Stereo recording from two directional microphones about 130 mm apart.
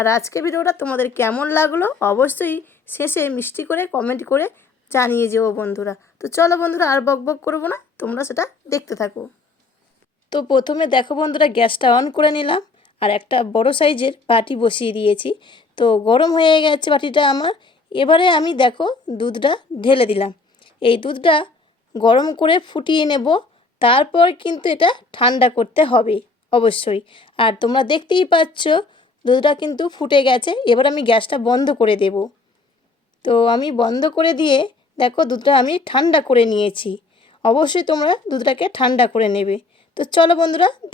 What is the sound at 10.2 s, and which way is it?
Speech, 35° left (ahead or behind).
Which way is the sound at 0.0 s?
20° left (ahead or behind).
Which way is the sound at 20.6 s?
40° left (ahead or behind).